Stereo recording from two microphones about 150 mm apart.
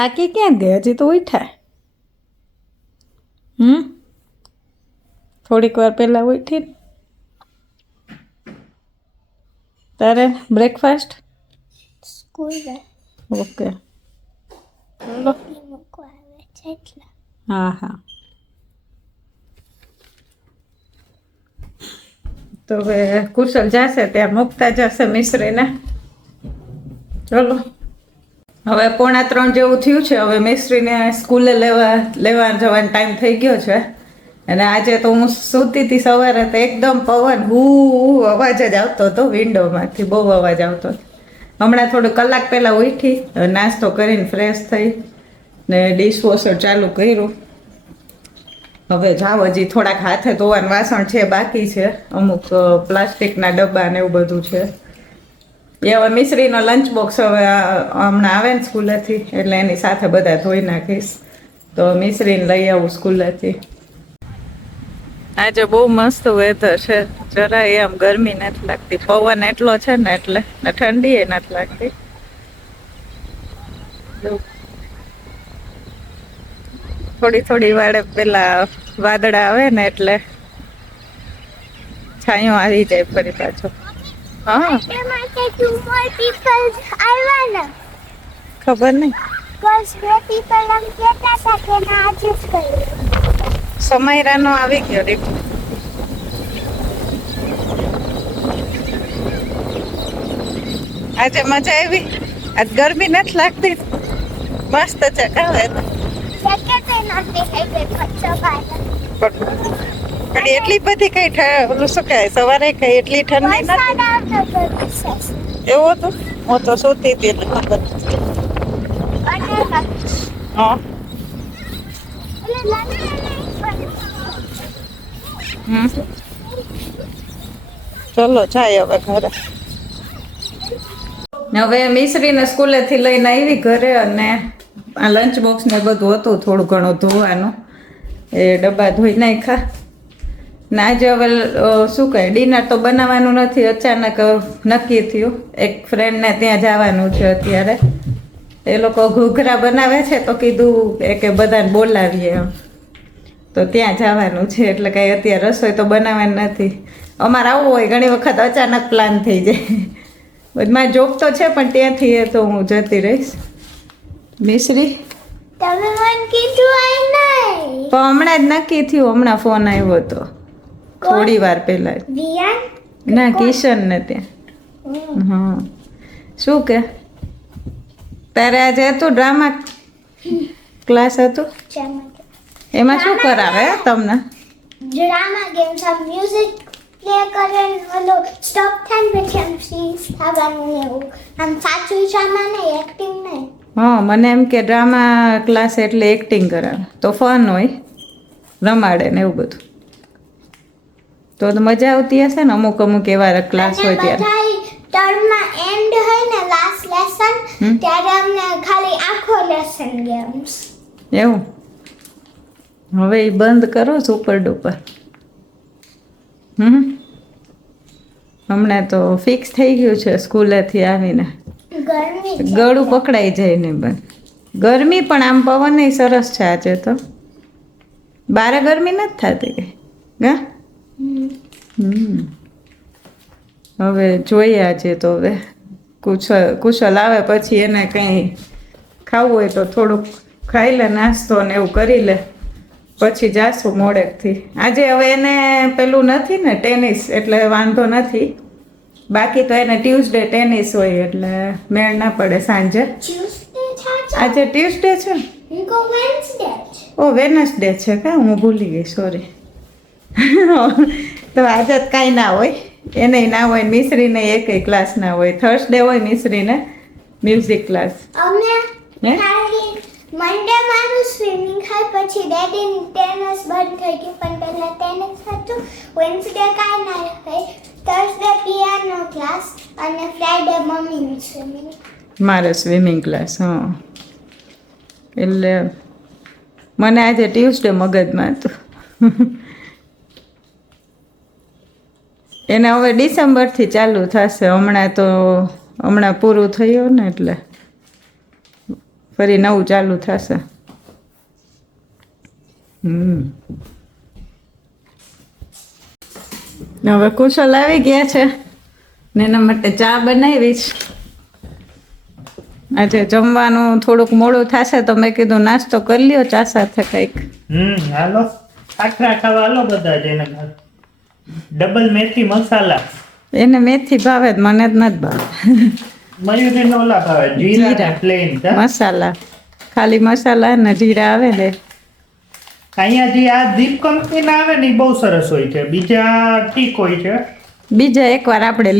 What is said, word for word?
आके कहते अजे तो उठा हम्म थोड़ीक वार पहला उठी तारे ब्रेकफास्ट स्कूल ओके हाँ हाँ तो वे कुशल जासे त्यार मुकता जशे मिश्री ने चलो हवे पौना त्रण जेवुं थयुं छे हवे मिश्री ने स्कूले लेवा लेवा जवानो टाइम थई गयो छे अने आजे तो हूँ सूती थी सवारे तो एकदम पवन हू अवाज ज आवतो तो विंडो मांथी बहु अवाज आवतो हमणां थोड़ी कलाक पहला उठी नास्तो करीने फ्रेश थई ने डिशवॉशर चालू कर्युं हवे जाव हजी थोड़ाक हाथे धोवाना वासण छे बाकी छे अमुक प्लास्टिकना डब्बा ने एवुं बधुं छे ए हवे मिश्रीनो लंच बॉक्स हवे हमणां आवे ने स्कूलेथी એટલે એની સાથે બધા ધોઈ નાખીશ તો મિશ્રીને લઈ આવું સ્કૂલેથી આજે બહુ મસ્ત વેધર છે જરા એમ ગરમી નથી લાગતી પવન એટલો છે ને એટલે ને ઠંડી એ નથી લાગતી થોડી થોડી વાડે પેલા વાદળા આવે ને એટલે છાંયો આવી જાય ફરી પાછો હા ખબર નહીં સમયરાનો આવી ગયો રે આજે મજા આવી આજ ગરમી નથી લાગતી મસ્ત ચકાવે પણ એટલી બધી કઈ ઓલું શું કહે સવારે કઈ એટલી ઠંડી નથી એવું હતું હું તો સૂતી હતી એટલે ખબર હા चलो जाए हवे घरे हवे मिश्री ने स्कूले थी लईने आवी घरे अने आ लंच बॉक्स ने बधुं हतुं थोडुं घणुं धोवानुं ए डब्बा धोई नाख्या ने आज हवे शुं कहे डिनर तो बनाववानुं नथी अचानक नक्की थयुं एक फ्रेंड ने त्यां जवानुं छे अत्यारे ए लोको घूघरा बनावे छे तो कीधुं के बधाने बोलावीए तो त्या जवानुं छे એટલે કઈ અત્યારે રસોઈ તો બનાવવાની નથી અમારે આવું હોય ઘણી વખત અચાનક પ્લાન થઈ જાય મારી જોબ તો છે પણ ત્યાંથી તો હું જતી રહીશ મિશ્રી તમે મને કીધું આઈ નહીં પણ હમણાં જ નક્કી થયું હમણાં ફોન આવ્યો તો થોડી વાર પહેલા ના કિશન ને ત્યાં. હા શું કે તારે આજે હતું ડ્રામા ક્લાસ હતું? એમાં શું કરાવે તમને? ડ્રામા ગેમ્સ આ મ્યુઝિક પ્લે કરે ઓલો સ્ટોપ થાય પછી આમ સીન્સ થવાનું એવું આમ સાચું ડ્રામા ને એક્ટિંગ નહીં. હા મને એમ કે ડ્રામા ક્લાસ એટલે એક્ટિંગ કરાવે તો ફન હોય રમાડે ને એવું બધું તો મજા આવતી હશે ને. અમુક અમુક એવા ક્લાસ હોય ત્યારે ટર્મમાં એન્ડ હોય ને લાસ્ટ લેસન ત્યારે અમને ખાલી આખો લેસન ગેમ્સ એવું. હવે એ બંધ કરો સુપર ડુપર. હમ હમણાં તો ફિક્સ થઈ ગયું છે સ્કૂલેથી આવીને ગળું પકડાઈ જાય ને બંધ. ગરમી પણ આમ પવન સરસ છે આજે તો. બારે ગરમી નથી થતી કઈ ગા. હમ હવે જોઈએ આજે તો હવે કુશલ કુશલ આવે પછી એને કંઈ ખાવું હોય તો થોડુંક ખાઈ લે નાસ્તો ને એવું કરી લે પછી જાશું મોડેકથી. આજે હવે એને પેલું નથી ને ટેનિસ એટલે વાંધો નથી. બાકી તો એને ટ્યુઝડે ટેનિસ હોય એટલે મેળ ના પડે સાંજે. આજે ટ્યુઝડે છે ઓ વેનસડે છે કા હું ભૂલી ગઈ સોરી. તો આજે કાંઈ ના હોય એને ના હોય મિશ્રીને એક ક્લાસ ના હોય. થર્સડે હોય મિશ્રીને મ્યુઝિક ક્લાસ. મંડે મારું સ્વિમિંગ હોય પછી ડેડી ટેનિસ બંધ થઈ ગયું પણ પહેલા ટેનિસ હતું. વેન્સડે કાંઈ ના હોય. થર્સડે પિયાનો ક્લાસ અને ફ્રાઈડે મમ્મીનું સ્વિમિંગ. મારે સ્વિમિંગ ક્લાસ હા એટલે મને આજે ટ્યુઝડે મગજમાં હતું. એને હવે ડિસેમ્બરથી ચાલુ થશે. હમણાં તો હમણાં પૂરું થયું ને એટલે ફરી નવું ચાલુ થશે. હમ હવે કુશલ આવી ગયા છે ને એના માટે ચા બનાવીશ. આજે જમવાનું થોડુંક મોડું થશે તો મેં કીધું નાસ્તો કરી લ્યો ચા સાથે કંઈક. હમ હાલો ખાખરા ખાવા હાલો બધા જઈને. ડબલ મેથી મસાલા એને મેથી ભાવે મને જ નથી ભાવે. મયુરીને ઓલા ભાવે જીરા પ્લેન મસાલા ખાલી મસાલા ને જીરા આવે ને. અહીંયા જે આ દીપ કંપનીના આવે ને એ બહુ સરસ હોય છે. બીજા ટીક હોય છે. બીજા એકવાર આપણે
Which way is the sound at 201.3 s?
Centre (ahead or behind).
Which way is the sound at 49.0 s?
30° right (ahead or behind).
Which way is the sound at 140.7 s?
5° left (ahead or behind).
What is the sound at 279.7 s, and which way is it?
Child singing, 5° left (ahead or behind).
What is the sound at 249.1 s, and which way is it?
Speech, 10° left (ahead or behind).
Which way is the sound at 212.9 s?
Centre (ahead or behind).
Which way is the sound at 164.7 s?
20° right (ahead or behind).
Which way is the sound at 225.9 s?
Centre (ahead or behind).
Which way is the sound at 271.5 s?
5° left (ahead or behind).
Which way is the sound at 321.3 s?
Centre (ahead or behind).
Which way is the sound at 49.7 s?
5° left (ahead or behind).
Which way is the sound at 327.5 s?
Centre (ahead or behind).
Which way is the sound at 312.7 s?
Centre (ahead or behind).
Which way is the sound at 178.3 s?
Centre (ahead or behind).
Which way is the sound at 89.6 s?
15° left (ahead or behind).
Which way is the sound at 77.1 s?
10° left (ahead or behind).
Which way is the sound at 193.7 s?
Centre (ahead or behind).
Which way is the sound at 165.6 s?
15° left (ahead or behind).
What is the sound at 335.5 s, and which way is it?
Speech, centre (ahead or behind).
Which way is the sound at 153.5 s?
5° left (ahead or behind).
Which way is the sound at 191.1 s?
10° left (ahead or behind).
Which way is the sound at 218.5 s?
Centre (ahead or behind).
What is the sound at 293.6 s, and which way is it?
Speech, centre (ahead or behind).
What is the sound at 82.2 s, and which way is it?
Speech, 10° left (ahead or behind).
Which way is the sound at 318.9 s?
10° left (ahead or behind).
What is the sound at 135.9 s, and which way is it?
Speech, 15° right (ahead or behind).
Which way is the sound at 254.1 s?
10° left (ahead or behind).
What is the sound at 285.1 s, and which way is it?
Speech, centre (ahead or behind).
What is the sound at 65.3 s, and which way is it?
Speech, centre (ahead or behind).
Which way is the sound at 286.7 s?
Centre (ahead or behind).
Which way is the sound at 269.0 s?
30° right (ahead or behind).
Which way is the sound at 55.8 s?
10° left (ahead or behind).